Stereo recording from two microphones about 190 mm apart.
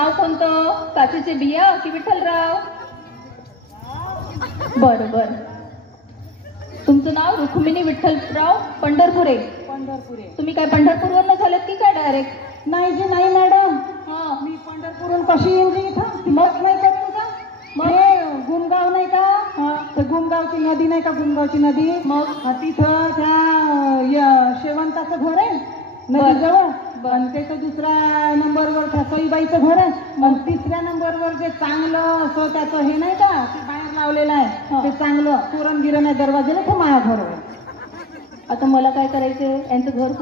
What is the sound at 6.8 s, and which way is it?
A woman's voice, 30° left (ahead or behind).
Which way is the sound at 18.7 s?
30° left (ahead or behind).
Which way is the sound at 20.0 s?
30° left (ahead or behind).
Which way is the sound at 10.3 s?
30° left (ahead or behind).